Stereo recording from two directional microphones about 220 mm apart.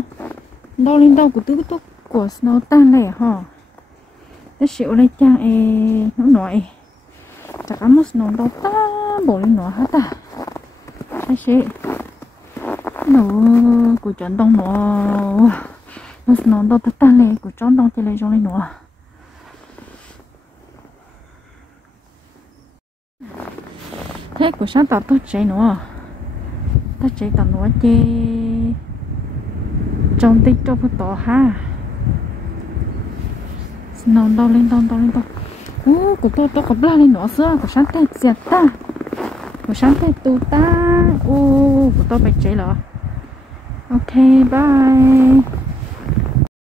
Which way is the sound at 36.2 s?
35° left (ahead or behind).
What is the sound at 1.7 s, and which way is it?
Speech, 15° left (ahead or behind).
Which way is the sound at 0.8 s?
30° left (ahead or behind).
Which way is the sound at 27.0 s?
Centre (ahead or behind).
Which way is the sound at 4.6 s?
Centre (ahead or behind).